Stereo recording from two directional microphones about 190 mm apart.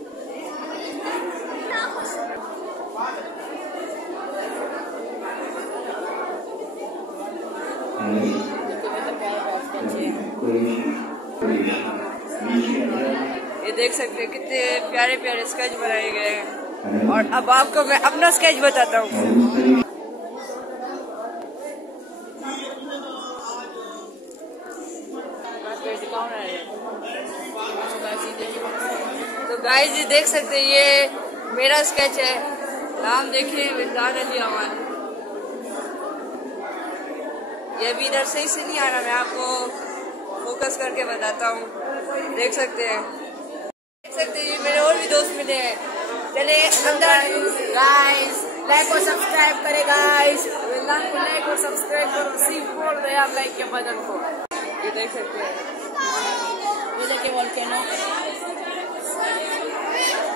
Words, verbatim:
ये देख सकते हैं कितने प्यारे प्यारे स्केच बनाए गए हैं। और अब आपको मैं अपना स्केच बताता हूँ। तो गाइस ये देख सकते हैं ये मेरा स्केच है। नाम देखिए विजदान अली अमान। ये भी इधर सही से नहीं आ रहा, मैं आपको फोकस करके बताता हूँ। देख सकते हैं देख सकते हैं ये मेरे और भी दोस्त मिले हैं। चले अंदर गाइस, लाइक और सब्सक्राइब करे गाइस, लाइक और सब्सक्राइब करो, सिर्फ बोल रहे आप लाइक के बटन को। ये देख सकते हैं ये देखिए वोल्केनो।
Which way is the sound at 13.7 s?
5° right (ahead or behind).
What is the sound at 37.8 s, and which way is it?
A woman's voice, 10° left (ahead or behind).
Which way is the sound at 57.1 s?
35° right (ahead or behind).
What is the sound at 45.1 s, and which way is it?
A child's voice, 10° right (ahead or behind).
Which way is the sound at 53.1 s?
10° right (ahead or behind).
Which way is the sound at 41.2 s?
5° left (ahead or behind).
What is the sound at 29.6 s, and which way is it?
A woman's voice, centre (ahead or behind).